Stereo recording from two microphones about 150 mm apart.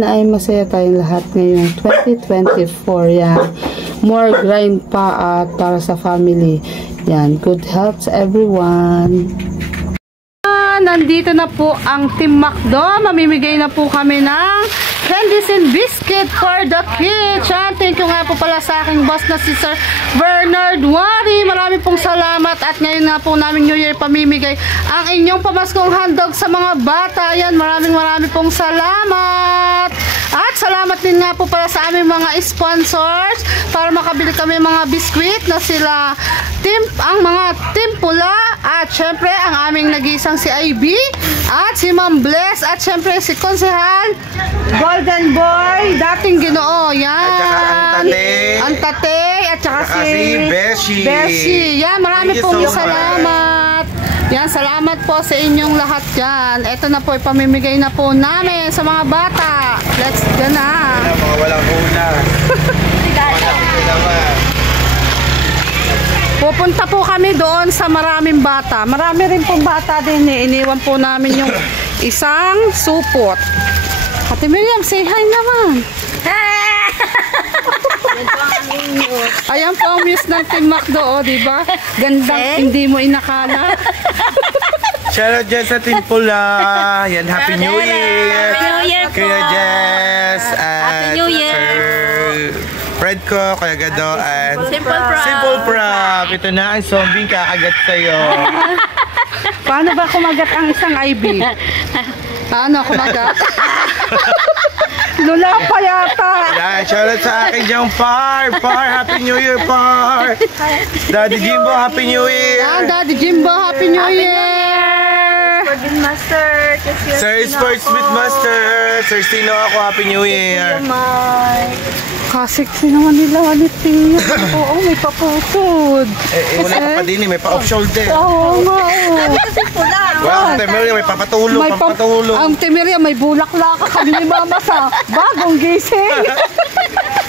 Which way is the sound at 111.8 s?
10° left (ahead or behind).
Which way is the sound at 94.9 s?
Centre (ahead or behind).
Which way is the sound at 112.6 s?
25° right (ahead or behind).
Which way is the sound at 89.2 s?
25° left (ahead or behind).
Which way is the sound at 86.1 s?
5° left (ahead or behind).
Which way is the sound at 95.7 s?
25° left (ahead or behind).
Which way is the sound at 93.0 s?
25° left (ahead or behind).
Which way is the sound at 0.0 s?
5° right (ahead or behind).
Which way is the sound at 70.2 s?
15° right (ahead or behind).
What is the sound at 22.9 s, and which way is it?
A woman's voice, 15° right (ahead or behind).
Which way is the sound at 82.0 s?
45° right (ahead or behind).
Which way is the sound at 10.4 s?
Centre (ahead or behind).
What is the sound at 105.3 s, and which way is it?
A woman's voice, 10° right (ahead or behind).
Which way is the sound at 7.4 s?
5° right (ahead or behind).